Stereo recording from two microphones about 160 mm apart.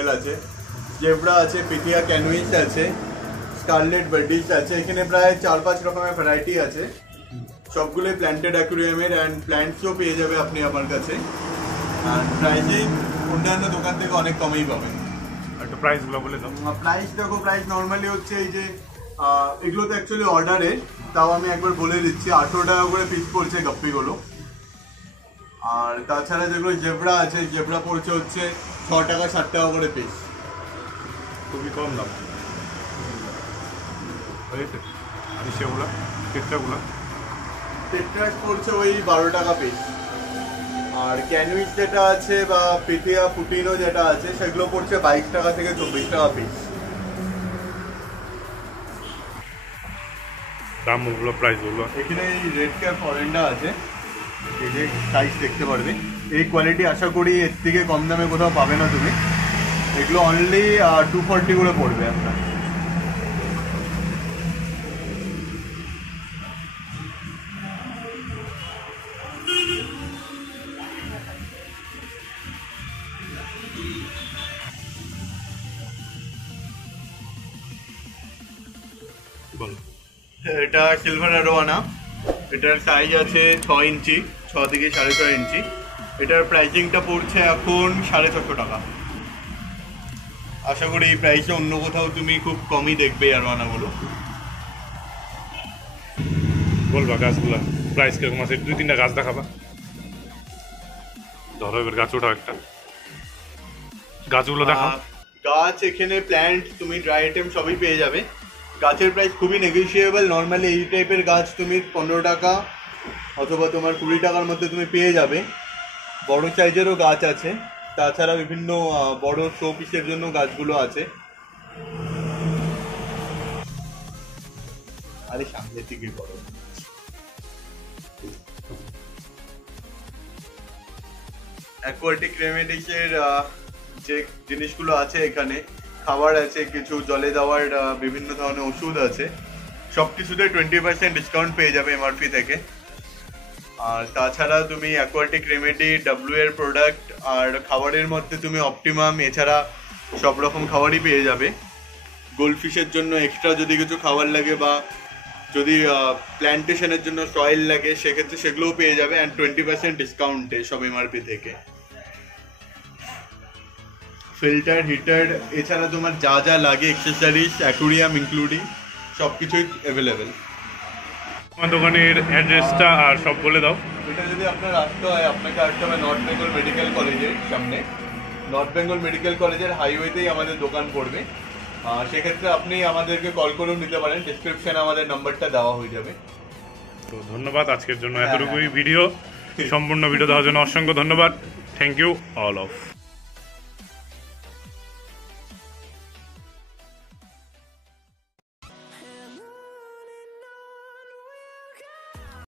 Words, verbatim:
আছে, জেব্রা আছে, পিটিয়া ক্যানুইস আছে, স্কারলেট বার্ডিস আছে। এখানে প্রায় চার পাঁচ রকমের ভ্যারাইটি আছে, সবগুলোই প্ল্যান্টেড অ্যাকুরিয়ামের অ্যান্ড প্ল্যান্টসও পেয়ে যাবে আপনি আমার কাছে। আর প্রাইসিং অন্যান্য দোকান থেকে অনেক কমেই পাবেন। একটু প্রাইসগুলো বলে দাও। প্রাইস দেখো, প্রাইস নর্মালি হচ্ছে এই যে এগুলো তো অ্যাকচুয়ালি অর্ডারে, তাও আমি একবার বলে দিচ্ছি, আঠেরো টাকা করে পিস পড়ছে গাপ্পিগুলো। আর তাছাড়া যেগুলো জেব্রা আছে, জেব্রা পড়ছে হচ্ছে ছ টাকা ষাট টাকা করে পিস, খুবই কম দাম। আর সেগুলো টেট্রাগুলো টেট্রাস পড়ছে ওই বারো টাকা পিস। আর ক্যানুইস যেটা আছে বা পিটিয়া ফুটিনো যেটা আছে সেগুলো পড়ছে বাইশ টাকা থেকে চব্বিশ টাকা পিস। দামগুলো প্রাইসগুলো এখানে এই রেড ক্যাপ অরেন্ডা আছে, এই যে সাইজ দেখতে পারবে, এই কোয়ালিটি আশা করি এর থেকে কম দামে কোথাও পাবে না তুমি। এগুলো অনলি টু ফর্টি করে পড়বে আপনার। এটা সিলভার অ্যারোয়ানা, এটার সাইজ আছে ছ ইঞ্চি, ছ থেকে সাড়ে ছয় ইঞ্চি। এটার প্রাইসিংটা পড়ছে এখন সাড়ে ছশো টাকা। আশা করি এই প্রাইসে অন্য কোথাও তুমি খুব কমই দেখবে অ্যারোয়ানাগুলো। বলবা গাছগুলো প্রাইস কিরকম আছে? দুই তিনটা গাছ দেখাবা, ধরো এবার গাছ ওটা একটা গাছগুলো দেখা। গাছ এখানে প্ল্যান্ট তুমি ড্রাই আইটেম সবই পেয়ে যাবে। গাছের প্রাইস খুবই নেগোশিয়েবল। নর্মালি এই টাইপের গাছ তুমি পনেরো টাকা অথবা তোমার কুড়ি টাকার মধ্যে তুমি পেয়ে যাবে। বড় সাইজেরও গাছ আছে, তাছাড়া বিভিন্ন বড় শো পিসের জন্য গাছগুলো আছে। আরে সামনে থেকে করো। অ্যাকোয়াটিক রেমেডিসের যে জিনিসগুলো আছে এখানে, খাবার আছে, কিছু জলে দেওয়ার বিভিন্ন ধরনের ওষুধ আছে, সব কিছুতে টোয়েন্টি পার্সেন্ট ডিসকাউন্ট পেয়ে যাবে এমআরপি থেকে। আর তাছাড়া তুমি অ্যাকোয়াটিক রেমেডি, ডাব্লিউ এর প্রোডাক্ট আর খাবারের মধ্যে তুমি অপটিমাম এছাড়া সব রকম খাবারই পেয়ে যাবে। গোল্ডফিশের জন্য এক্সট্রা যদি কিছু খাবার লাগে বা যদি প্ল্যান্টেশনের জন্য সয়েল লাগে সেক্ষেত্রে সেগুলোও পেয়ে যাবে অ্যান্ড টোয়েন্টি পার্সেন্ট ডিসকাউন্টে সব এমআরপি থেকে। ফিল্টার, হিটার এছাড়া তোমার যা যা লাগে অ্যাক্সেসরিজ, অ্যাকুরিয়াম ইনক্লুডিং সব কিছুই অ্যাভেলেবেল। আমার দোকানের অ্যাড্রেসটা আর সব বলে দাও। এটা যদি আপনার আসতে হয় আপনাকে আসতে হবে নর্থ বেঙ্গল মেডিকেল কলেজের সামনে। নর্থ বেঙ্গল মেডিকেল কলেজের হাইওয়েতেই আমাদের দোকান পড়বে। সেক্ষেত্রে আপনি আমাদেরকে কল করেও নিতে পারেন, ডেসক্রিপশনে আমাদের নাম্বারটা দেওয়া হয়ে যাবে। তো ধন্যবাদ আজকের জন্য এতটুকুই ভিডিও। সম্পূর্ণ ভিডিও দেওয়ার জন্য অসংখ্য ধন্যবাদ। Thank you all of.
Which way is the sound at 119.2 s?
55° right (ahead or behind).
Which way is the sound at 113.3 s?
45° right (ahead or behind).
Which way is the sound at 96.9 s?
5° left (ahead or behind).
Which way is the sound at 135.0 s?
15° right (ahead or behind).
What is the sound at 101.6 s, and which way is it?
Speech, 5° left (ahead or behind).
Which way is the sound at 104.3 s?
Centre (ahead or behind).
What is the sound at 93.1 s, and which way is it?
A man's voice, 40° right (ahead or behind).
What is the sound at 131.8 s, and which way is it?
Speech, 15° right (ahead or behind).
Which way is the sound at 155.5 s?
50° right (ahead or behind).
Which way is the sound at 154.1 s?
30° right (ahead or behind).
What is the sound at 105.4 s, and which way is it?
A man's voice, 45° right (ahead or behind).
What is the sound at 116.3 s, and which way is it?
Speech, 50° right (ahead or behind).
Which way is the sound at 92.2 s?
65° right (ahead or behind).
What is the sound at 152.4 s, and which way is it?
A man's voice, 50° right (ahead or behind).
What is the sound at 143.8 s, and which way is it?
A man's voice, centre (ahead or behind).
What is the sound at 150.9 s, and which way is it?
A man's voice, 30° right (ahead or behind).